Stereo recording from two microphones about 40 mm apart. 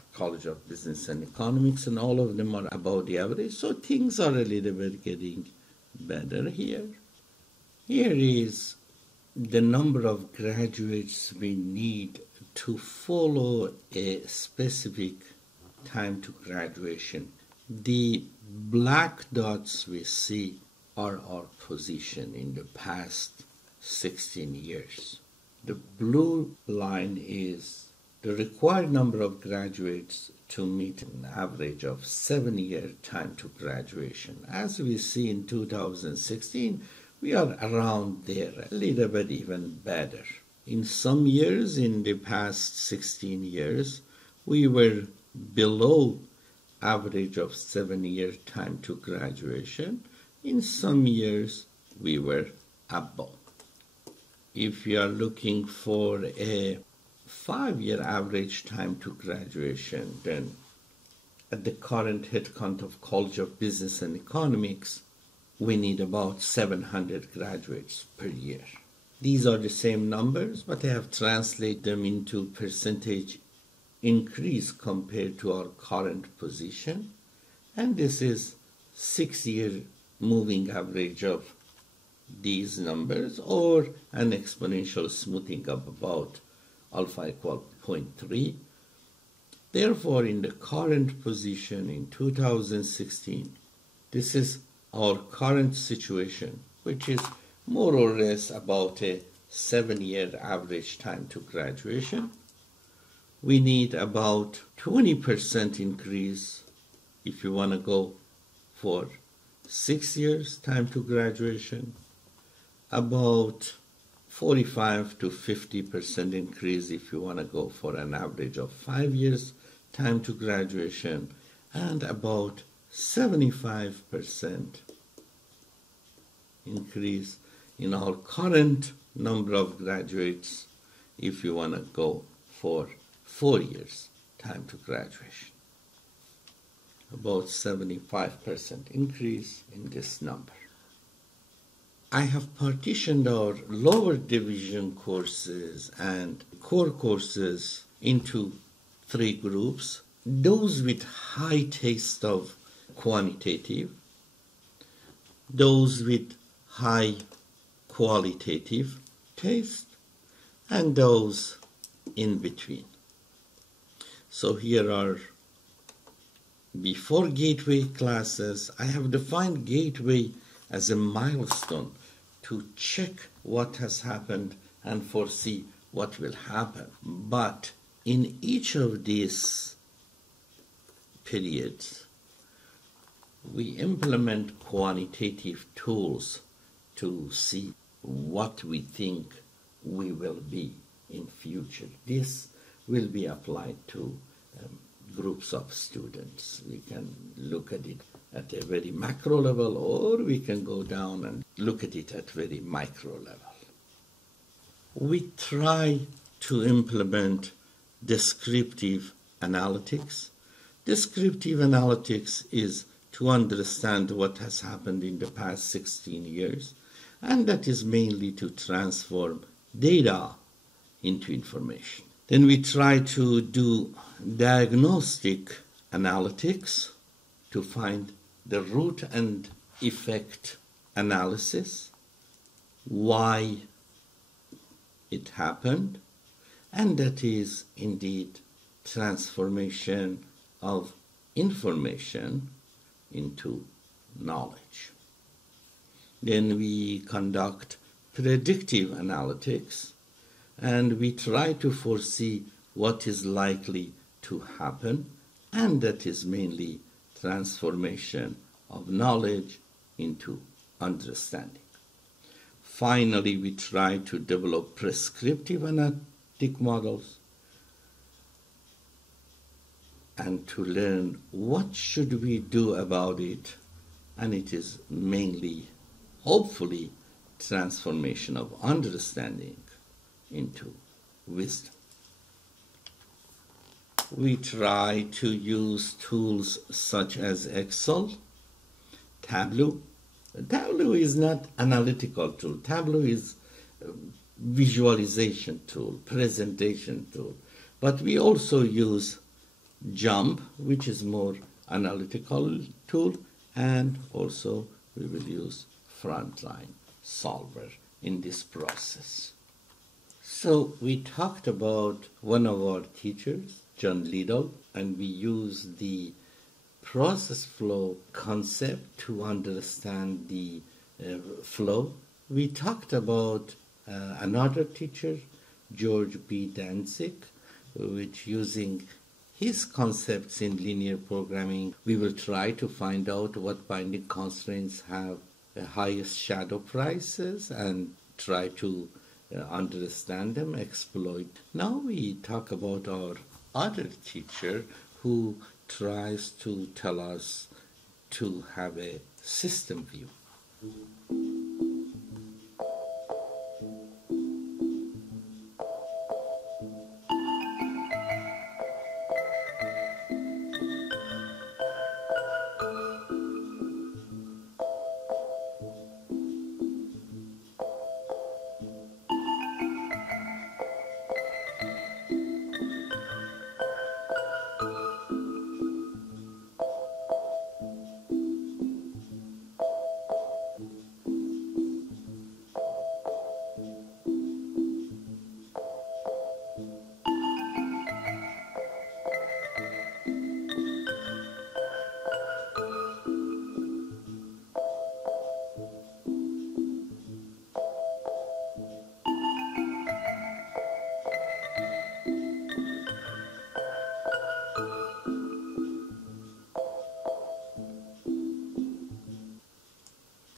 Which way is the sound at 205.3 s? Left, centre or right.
Left.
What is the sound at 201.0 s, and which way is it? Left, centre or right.
Speech, left.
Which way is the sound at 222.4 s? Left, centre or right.
Centre.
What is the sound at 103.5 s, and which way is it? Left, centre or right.
Speech, left.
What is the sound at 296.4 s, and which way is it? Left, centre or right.
Speech, left.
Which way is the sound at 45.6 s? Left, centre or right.
Centre.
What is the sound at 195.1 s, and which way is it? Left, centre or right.
Speech, left.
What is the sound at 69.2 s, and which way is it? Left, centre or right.
Speech, left.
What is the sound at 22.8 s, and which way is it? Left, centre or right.
Speech, left.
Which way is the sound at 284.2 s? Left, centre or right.
Left.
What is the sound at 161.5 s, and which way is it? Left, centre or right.
Tick-tock, left.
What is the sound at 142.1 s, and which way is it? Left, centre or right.
Speech, left.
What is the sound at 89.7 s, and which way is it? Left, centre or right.
Speech, left.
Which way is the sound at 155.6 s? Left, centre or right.
Centre.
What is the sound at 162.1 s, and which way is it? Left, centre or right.
Speech, centre.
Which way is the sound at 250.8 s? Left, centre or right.
Left.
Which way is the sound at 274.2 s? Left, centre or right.
Left.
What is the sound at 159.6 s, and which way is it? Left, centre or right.
Speech, left.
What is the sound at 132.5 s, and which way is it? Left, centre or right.
Speech, left.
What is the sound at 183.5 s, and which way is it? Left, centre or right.
Speech, left.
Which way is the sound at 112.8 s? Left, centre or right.
Left.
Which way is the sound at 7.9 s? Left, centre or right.
Left.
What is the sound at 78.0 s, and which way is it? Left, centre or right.
Speech, left.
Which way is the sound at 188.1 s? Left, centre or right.
Centre.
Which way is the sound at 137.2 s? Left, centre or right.
Left.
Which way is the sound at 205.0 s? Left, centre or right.
Left.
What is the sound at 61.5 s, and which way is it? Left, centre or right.
Speech, left.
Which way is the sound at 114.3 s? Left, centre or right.
Left.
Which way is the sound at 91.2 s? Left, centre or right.
Left.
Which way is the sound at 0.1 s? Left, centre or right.
Left.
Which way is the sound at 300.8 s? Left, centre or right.
Left.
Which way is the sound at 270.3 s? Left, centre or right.
Left.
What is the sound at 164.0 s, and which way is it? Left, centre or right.
Speech, centre.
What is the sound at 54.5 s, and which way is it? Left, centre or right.
Speech, left.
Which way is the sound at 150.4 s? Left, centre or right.
Left.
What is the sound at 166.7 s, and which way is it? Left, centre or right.
Speech, centre.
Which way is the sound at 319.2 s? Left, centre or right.
Left.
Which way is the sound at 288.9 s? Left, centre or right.
Left.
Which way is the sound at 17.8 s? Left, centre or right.
Left.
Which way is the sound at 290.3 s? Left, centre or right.
Left.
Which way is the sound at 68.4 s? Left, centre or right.
Left.